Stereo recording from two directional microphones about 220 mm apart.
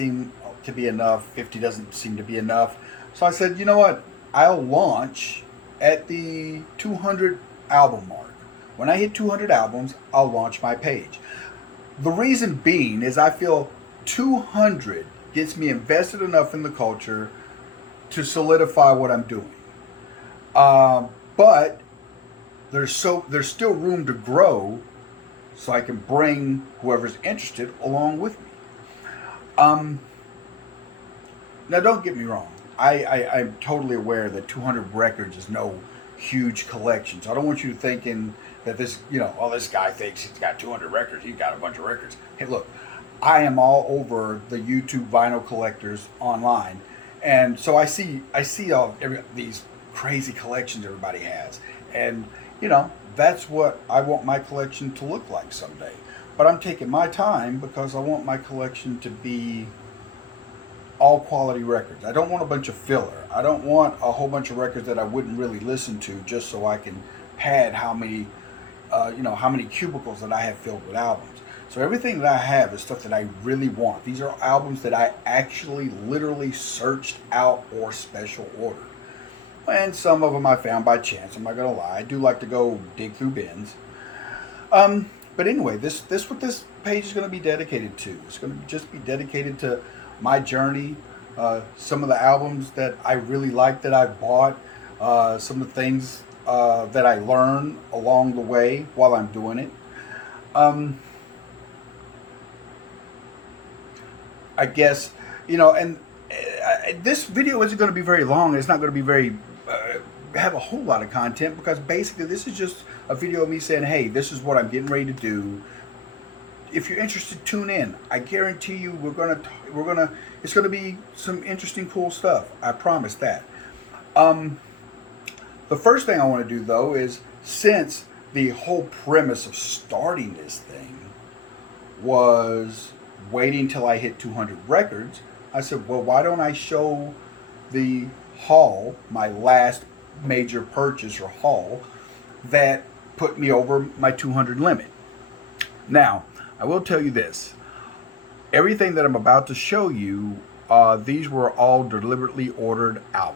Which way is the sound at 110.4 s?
20° right (ahead or behind).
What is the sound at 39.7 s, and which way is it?
Speech, 25° right (ahead or behind).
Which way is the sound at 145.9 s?
30° right (ahead or behind).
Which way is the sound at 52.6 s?
20° right (ahead or behind).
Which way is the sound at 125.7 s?
25° right (ahead or behind).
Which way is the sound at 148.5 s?
30° right (ahead or behind).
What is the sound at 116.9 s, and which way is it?
A man's voice, 20° right (ahead or behind).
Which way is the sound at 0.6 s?
20° right (ahead or behind).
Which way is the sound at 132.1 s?
20° right (ahead or behind).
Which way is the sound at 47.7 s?
25° right (ahead or behind).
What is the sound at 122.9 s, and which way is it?
A man's voice, 30° right (ahead or behind).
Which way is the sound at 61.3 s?
20° right (ahead or behind).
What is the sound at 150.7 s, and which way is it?
A man's voice, 30° right (ahead or behind).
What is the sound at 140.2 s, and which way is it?
A man's voice, 20° right (ahead or behind).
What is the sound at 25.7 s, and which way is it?
Speech, 25° right (ahead or behind).